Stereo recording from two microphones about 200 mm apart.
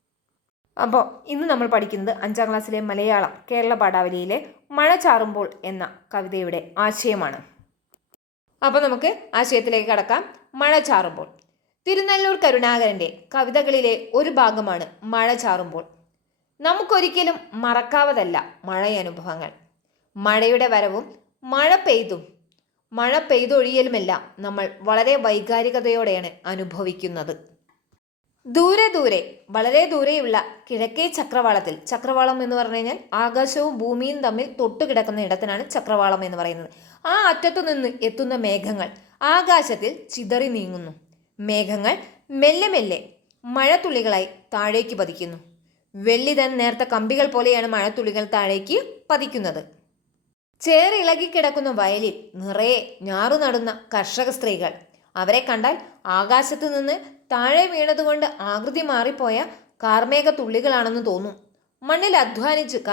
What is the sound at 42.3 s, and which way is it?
A woman's voice, 15° left (ahead or behind).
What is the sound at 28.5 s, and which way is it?
A woman's voice, 15° left (ahead or behind).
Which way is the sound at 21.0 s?
15° left (ahead or behind).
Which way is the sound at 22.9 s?
20° left (ahead or behind).